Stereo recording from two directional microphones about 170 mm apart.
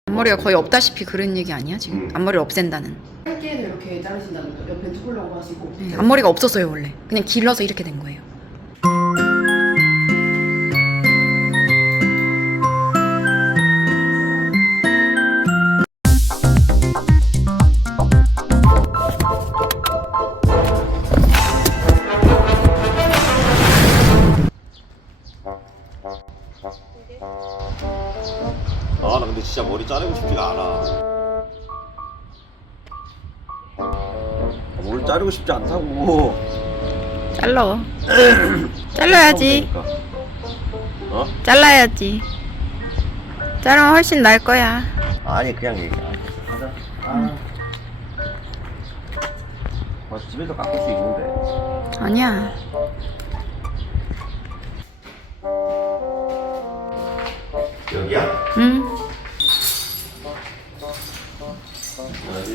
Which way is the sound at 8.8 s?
Centre (ahead or behind).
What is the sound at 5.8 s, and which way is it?
A woman's voice, 15° right (ahead or behind).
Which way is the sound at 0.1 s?
15° right (ahead or behind).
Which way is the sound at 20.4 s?
Centre (ahead or behind).